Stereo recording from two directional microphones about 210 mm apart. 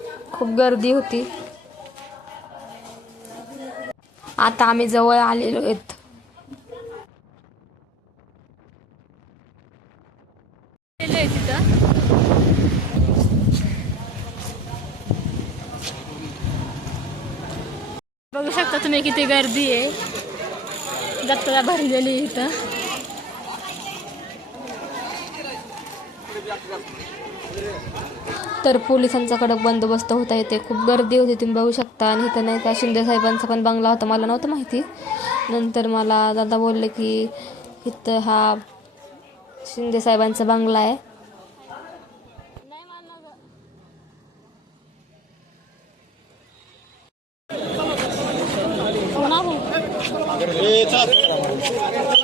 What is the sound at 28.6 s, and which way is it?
A woman's voice, 15° left (ahead or behind).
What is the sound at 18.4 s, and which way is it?
Speech, 5° left (ahead or behind).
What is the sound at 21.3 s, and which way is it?
Speech, 20° left (ahead or behind).